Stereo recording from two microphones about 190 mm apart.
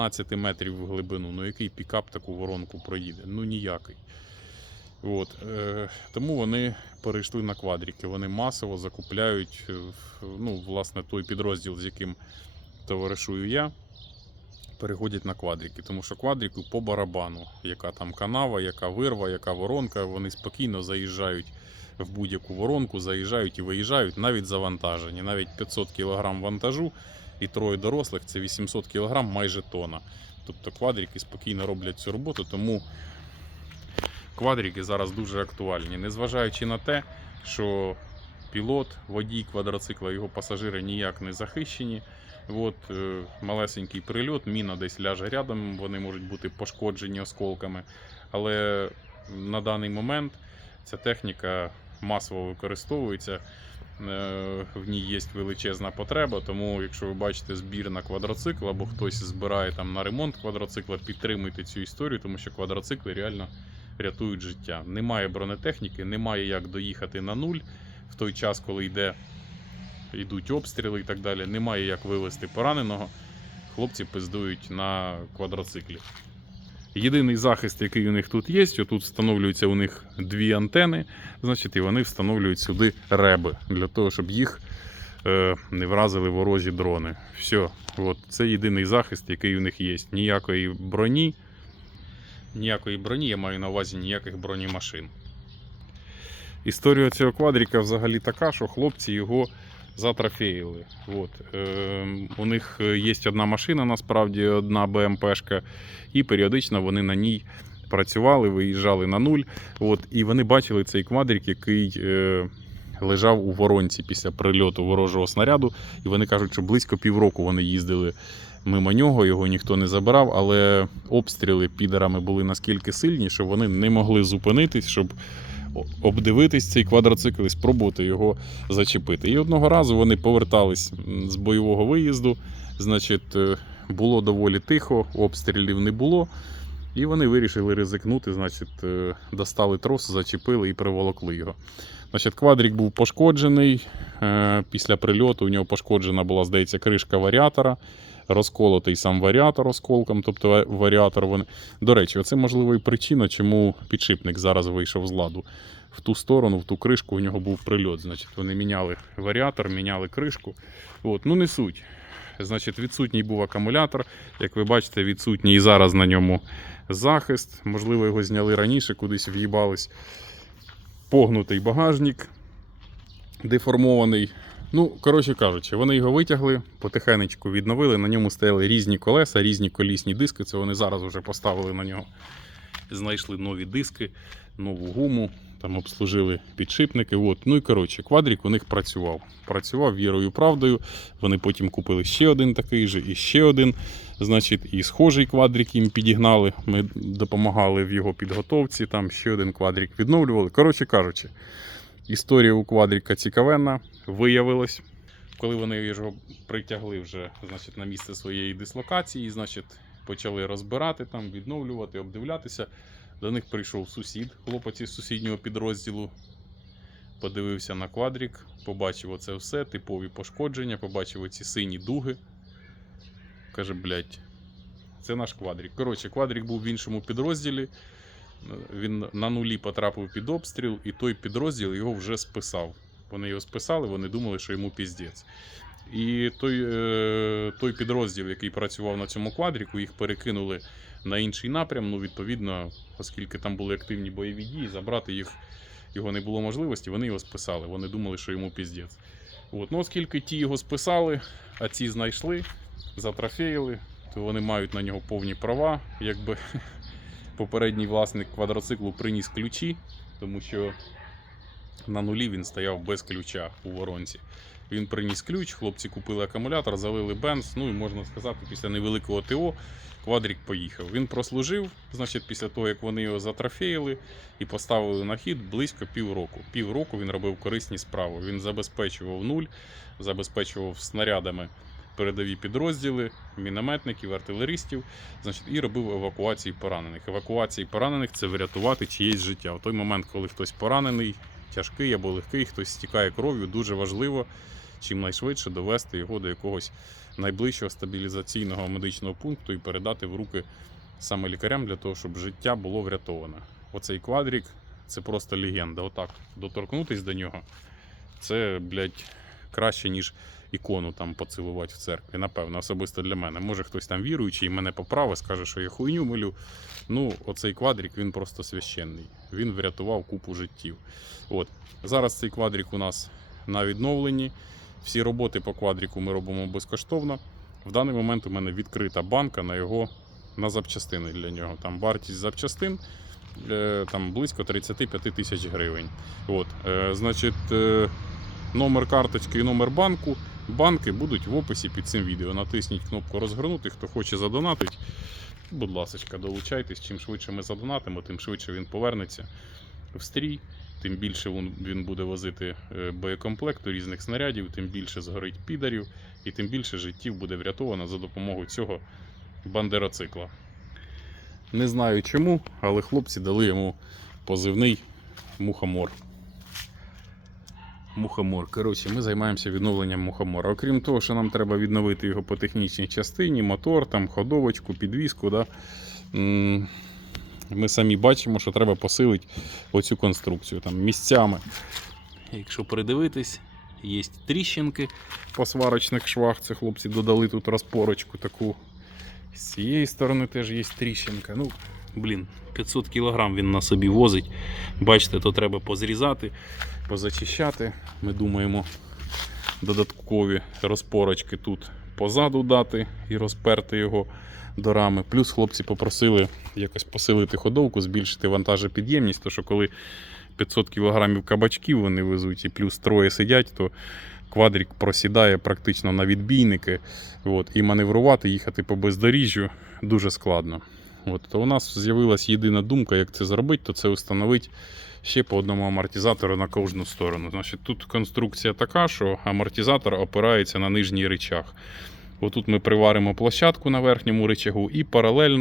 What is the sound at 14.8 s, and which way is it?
Speech, 20° right (ahead or behind).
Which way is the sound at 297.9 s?
20° right (ahead or behind).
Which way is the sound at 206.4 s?
Centre (ahead or behind).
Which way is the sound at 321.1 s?
20° right (ahead or behind).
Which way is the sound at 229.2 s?
Centre (ahead or behind).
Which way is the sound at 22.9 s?
20° right (ahead or behind).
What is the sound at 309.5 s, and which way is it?
Speech, 15° right (ahead or behind).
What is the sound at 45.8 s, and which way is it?
Speech, 5° left (ahead or behind).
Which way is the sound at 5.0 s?
20° right (ahead or behind).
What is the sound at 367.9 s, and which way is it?
Speech, 15° right (ahead or behind).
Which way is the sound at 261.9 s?
5° left (ahead or behind).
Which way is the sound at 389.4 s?
15° right (ahead or behind).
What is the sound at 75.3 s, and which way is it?
Speech, 5° right (ahead or behind).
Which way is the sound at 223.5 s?
Centre (ahead or behind).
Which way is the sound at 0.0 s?
20° right (ahead or behind).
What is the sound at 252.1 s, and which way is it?
Speech, 10° left (ahead or behind).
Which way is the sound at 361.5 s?
20° right (ahead or behind).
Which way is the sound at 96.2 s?
10° right (ahead or behind).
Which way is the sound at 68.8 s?
5° left (ahead or behind).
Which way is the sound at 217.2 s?
5° left (ahead or behind).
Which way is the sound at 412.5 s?
15° right (ahead or behind).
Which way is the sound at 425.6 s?
15° right (ahead or behind).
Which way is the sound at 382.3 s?
5° right (ahead or behind).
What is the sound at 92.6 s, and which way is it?
Speech, centre (ahead or behind).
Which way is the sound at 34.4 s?
Centre (ahead or behind).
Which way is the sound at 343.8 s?
15° right (ahead or behind).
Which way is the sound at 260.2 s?
5° right (ahead or behind).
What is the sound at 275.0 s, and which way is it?
Speech, centre (ahead or behind).